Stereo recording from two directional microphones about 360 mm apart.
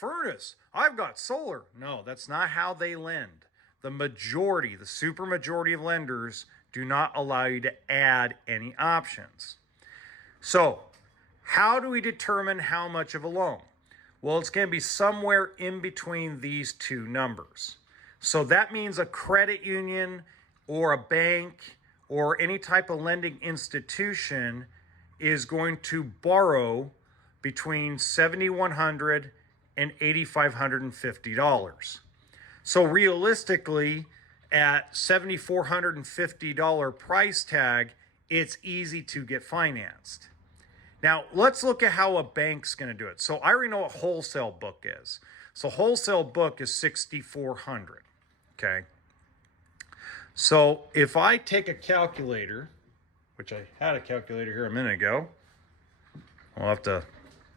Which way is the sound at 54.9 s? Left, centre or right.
Centre.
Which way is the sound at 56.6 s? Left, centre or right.
Centre.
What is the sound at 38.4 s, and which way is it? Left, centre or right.
Speech, centre.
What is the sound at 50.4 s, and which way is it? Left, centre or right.
Speech, centre.